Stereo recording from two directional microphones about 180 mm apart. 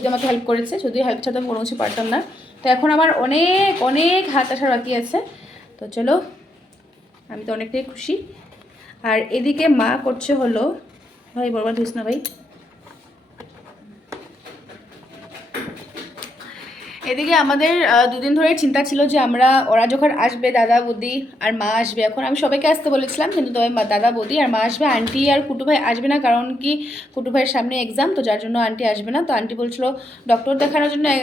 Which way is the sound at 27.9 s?
Centre (ahead or behind).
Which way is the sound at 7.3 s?
Centre (ahead or behind).